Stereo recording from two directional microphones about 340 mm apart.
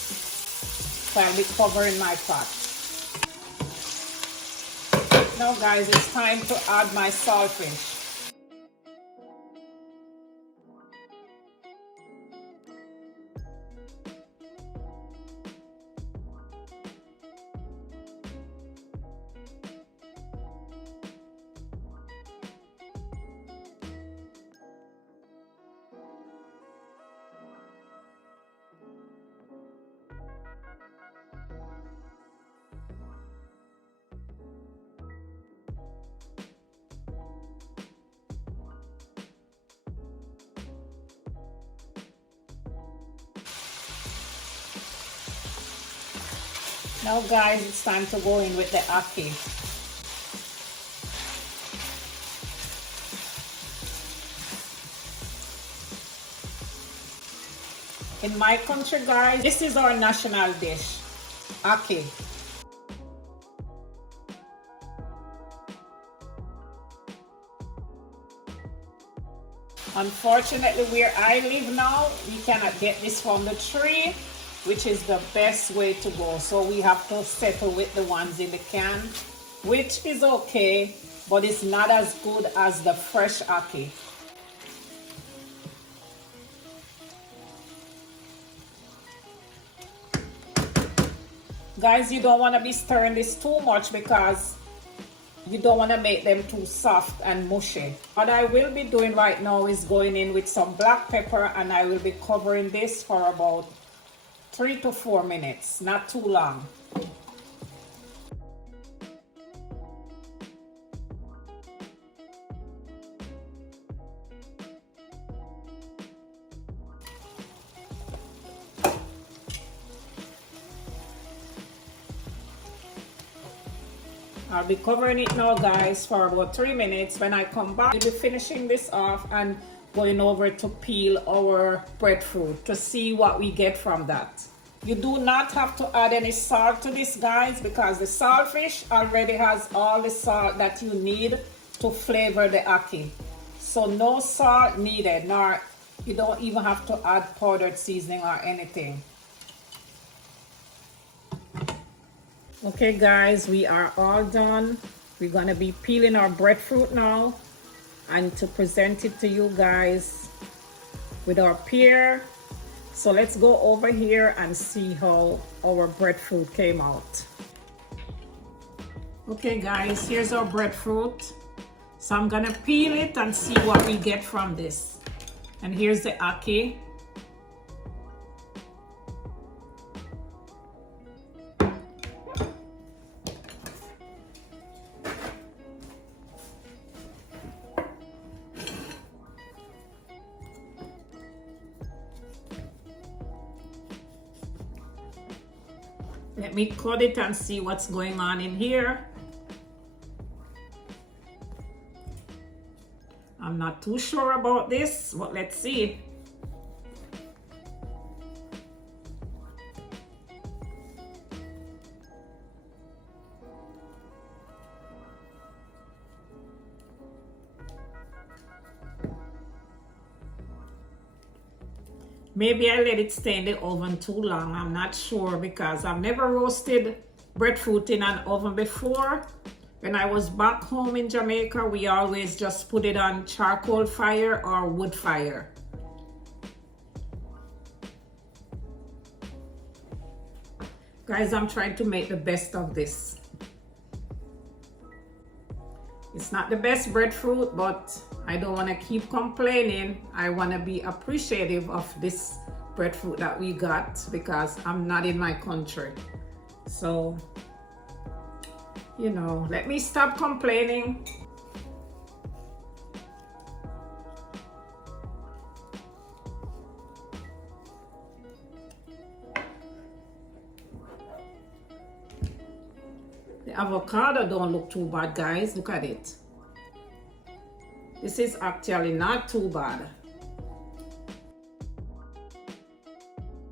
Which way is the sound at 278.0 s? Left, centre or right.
Centre.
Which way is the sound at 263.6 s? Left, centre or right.
Centre.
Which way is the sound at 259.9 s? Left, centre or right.
Centre.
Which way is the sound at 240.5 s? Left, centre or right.
Centre.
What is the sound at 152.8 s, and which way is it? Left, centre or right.
Speech, left.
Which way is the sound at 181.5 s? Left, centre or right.
Centre.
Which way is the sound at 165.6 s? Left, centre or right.
Left.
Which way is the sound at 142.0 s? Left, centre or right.
Centre.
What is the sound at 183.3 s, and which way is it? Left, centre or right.
Dishes, centre.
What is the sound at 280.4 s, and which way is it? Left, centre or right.
Music, centre.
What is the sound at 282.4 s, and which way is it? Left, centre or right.
Music, centre.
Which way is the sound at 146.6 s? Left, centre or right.
Centre.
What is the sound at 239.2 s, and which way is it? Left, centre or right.
Music, centre.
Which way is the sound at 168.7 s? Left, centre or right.
Centre.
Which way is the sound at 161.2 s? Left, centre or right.
Left.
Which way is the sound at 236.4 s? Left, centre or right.
Centre.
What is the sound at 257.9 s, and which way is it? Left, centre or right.
Music, centre.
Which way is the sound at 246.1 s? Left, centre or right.
Centre.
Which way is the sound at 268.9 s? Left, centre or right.
Centre.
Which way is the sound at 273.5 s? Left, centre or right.
Centre.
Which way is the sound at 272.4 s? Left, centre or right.
Centre.